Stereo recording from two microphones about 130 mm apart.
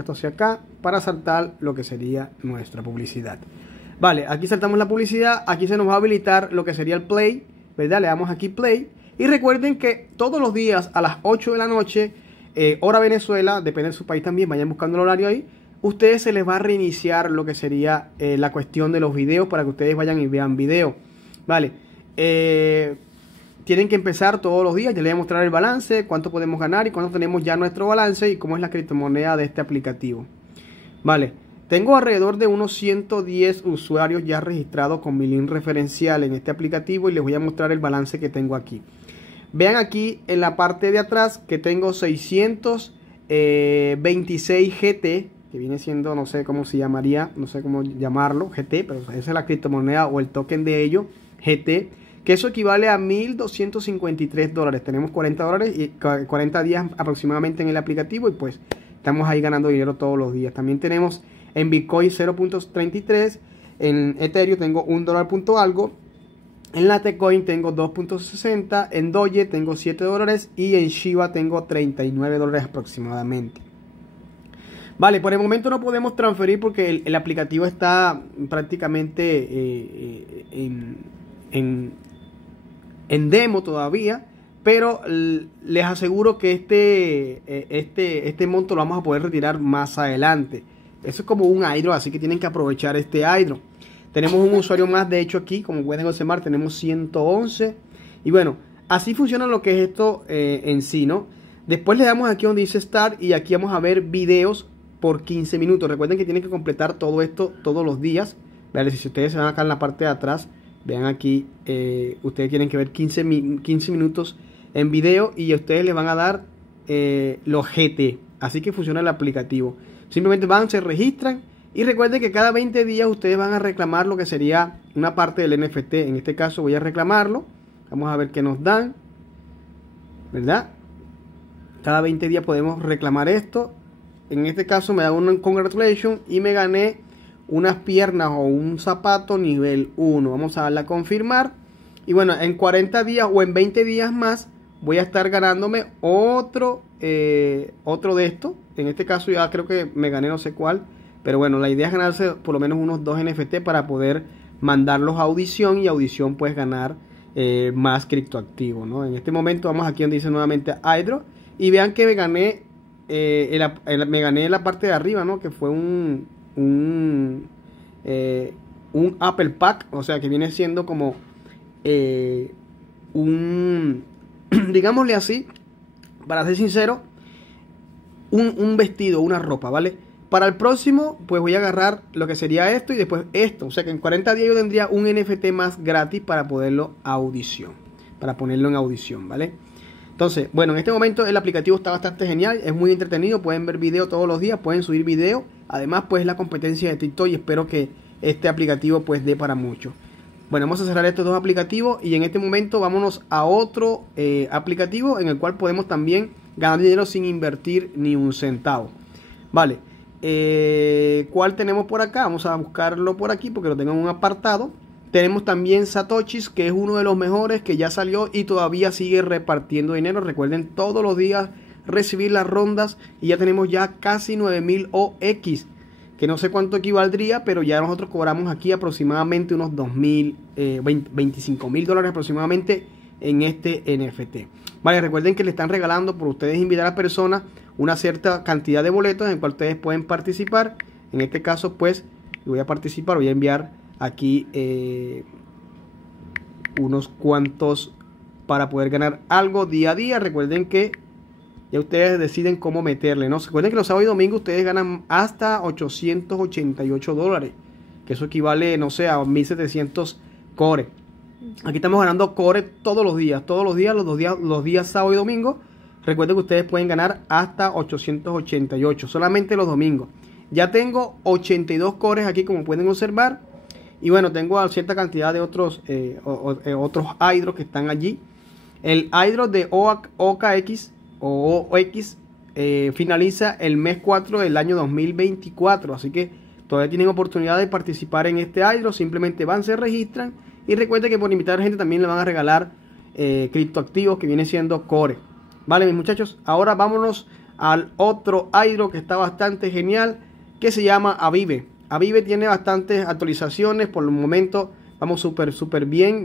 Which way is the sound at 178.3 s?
5° left (ahead or behind).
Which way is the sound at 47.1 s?
15° left (ahead or behind).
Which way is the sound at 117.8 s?
15° left (ahead or behind).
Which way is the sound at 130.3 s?
15° left (ahead or behind).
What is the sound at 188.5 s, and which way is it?
Speech, 10° left (ahead or behind).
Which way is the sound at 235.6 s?
10° left (ahead or behind).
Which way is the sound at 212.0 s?
15° left (ahead or behind).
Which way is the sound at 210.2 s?
15° left (ahead or behind).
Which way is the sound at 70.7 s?
20° left (ahead or behind).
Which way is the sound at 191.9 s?
25° left (ahead or behind).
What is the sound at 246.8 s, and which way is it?
Speech, 5° left (ahead or behind).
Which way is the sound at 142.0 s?
15° left (ahead or behind).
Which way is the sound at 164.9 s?
15° left (ahead or behind).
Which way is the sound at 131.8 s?
15° left (ahead or behind).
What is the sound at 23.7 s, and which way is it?
Speech, 15° left (ahead or behind).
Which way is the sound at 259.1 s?
10° left (ahead or behind).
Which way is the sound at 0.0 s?
15° left (ahead or behind).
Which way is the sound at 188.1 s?
15° left (ahead or behind).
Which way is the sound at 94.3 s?
10° left (ahead or behind).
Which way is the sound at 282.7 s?
10° left (ahead or behind).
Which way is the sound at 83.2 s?
10° left (ahead or behind).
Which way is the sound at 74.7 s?
15° left (ahead or behind).